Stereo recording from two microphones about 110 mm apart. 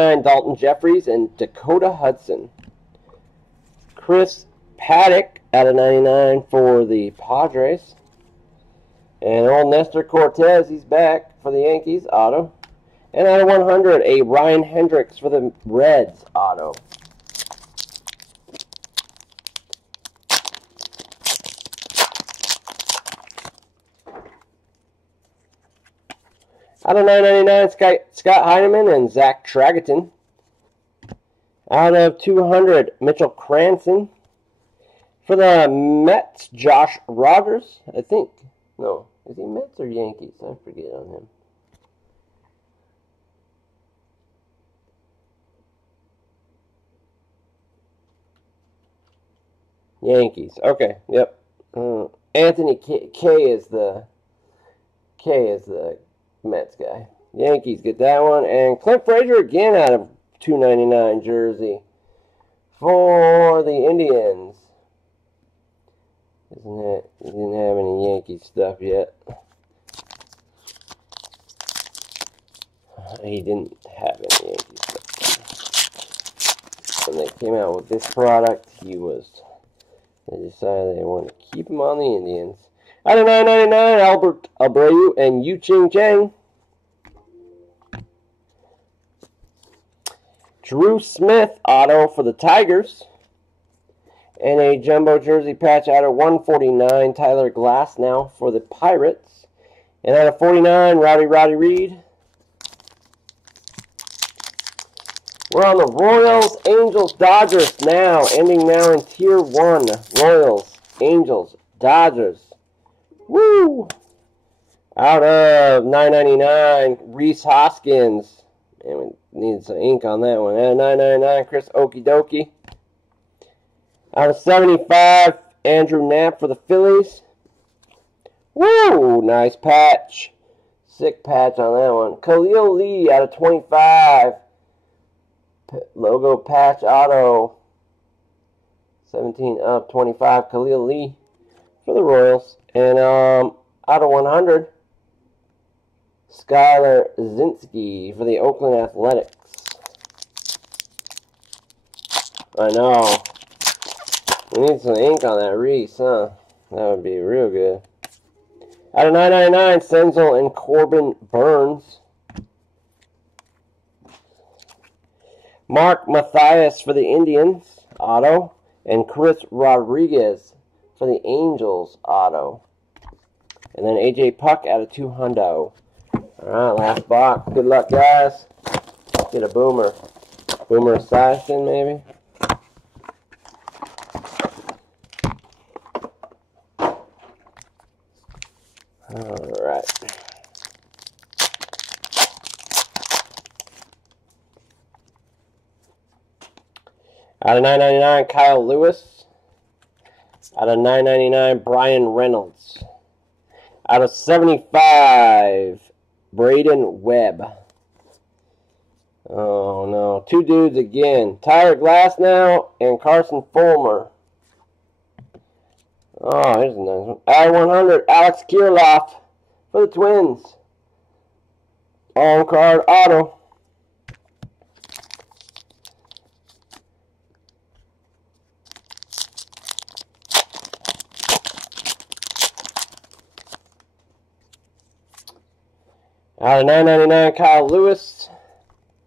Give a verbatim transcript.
Dalton Jeffries and Dakota Hudson. Chris Paddock out of ninety-nine for the Padres. And old Nestor Cortez, he's back for the Yankees, auto. And out of one hundred, a Ryan Hendricks for the Reds, auto. Out of nine ninety-nine, Scott, Scott Heineman and Zach Tragerton. Out of two hundred, Mitchell Cranston. For the Mets, Josh Rogers, I think. No, is he Mets or Yankees? I forget on him. Yankees. Okay, yep. Uh, Anthony K, K is the K is the Mets guy. Yankees get that one. And Clint Frazier again out of two ninety-nine jersey for the Indians. Isn't it? He didn't have any Yankee stuff yet. He didn't have any Yankee stuff. When they came out with this product, he was. They decided they wanted to keep him on the Indians. Out of nine ninety-nine, Albert Abreu and Yu-Ching Chang. Drew Smith auto for the Tigers. And a jumbo jersey patch out of one forty-nine, Tyler Glasnow for the Pirates. And out of forty-nine, Rowdy Roddy Reed. We're on the Royals, Angels, Dodgers now. Ending now in Tier one. Royals, Angels, Dodgers. Woo! Out of nine ninety-nine, Rhys Hoskins. Man, we needed some ink on that one. Out of nine ninety-nine, Chris Okidoki. Out of seventy-five, Andrew Knapp for the Phillies. Woo! Nice patch. Sick patch on that one. Khalil Lee out of twenty-five. P logo patch auto. seventeen of twenty-five, Khalil Lee for the Royals. And um, out of one hundred, Skylar Zinski for the Oakland Athletics. I know. We need some ink on that Reese, huh? That would be real good. Out of nine ninety-nine, Senzel and Corbin Burns. Mark Mathias for the Indians, auto. And Chris Rodriguez for the Angels, auto. And then A J Puck out of two hundo. Alright, last box. Good luck, guys. Get a Boomer. Boomer Assassin, maybe? Alright. Out of nine ninety-nine, Kyle Lewis. Out of nine ninety-nine, Brian Reynolds. Out of seventy-five, Braden Webb. Oh no, two dudes again. Tyler Glasnow and Carson Fulmer. Oh, here's a nice one. Out of one hundred, Alex Kirilloff for the Twins. On card auto. Out of nine ninety-nine, Kyle Lewis.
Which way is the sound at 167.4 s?
15° left (ahead or behind).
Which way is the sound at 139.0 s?
30° left (ahead or behind).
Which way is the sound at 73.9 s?
15° left (ahead or behind).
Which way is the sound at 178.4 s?
15° left (ahead or behind).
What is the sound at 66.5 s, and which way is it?
Speech, 20° left (ahead or behind).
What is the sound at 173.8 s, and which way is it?
Speech, 20° left (ahead or behind).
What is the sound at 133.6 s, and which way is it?
Chopping, 30° left (ahead or behind).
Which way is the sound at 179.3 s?
45° left (ahead or behind).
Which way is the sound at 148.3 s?
5° left (ahead or behind).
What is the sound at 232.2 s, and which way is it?
Crunch, centre (ahead or behind).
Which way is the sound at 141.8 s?
15° left (ahead or behind).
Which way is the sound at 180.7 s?
5° left (ahead or behind).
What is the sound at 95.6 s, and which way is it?
Speech, 5° left (ahead or behind).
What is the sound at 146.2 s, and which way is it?
Speech, 30° left (ahead or behind).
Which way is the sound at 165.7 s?
5° left (ahead or behind).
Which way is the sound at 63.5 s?
30° left (ahead or behind).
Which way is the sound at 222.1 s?
5° left (ahead or behind).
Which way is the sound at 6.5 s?
Centre (ahead or behind).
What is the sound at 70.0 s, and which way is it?
Crunch, 10° left (ahead or behind).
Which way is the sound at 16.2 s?
30° left (ahead or behind).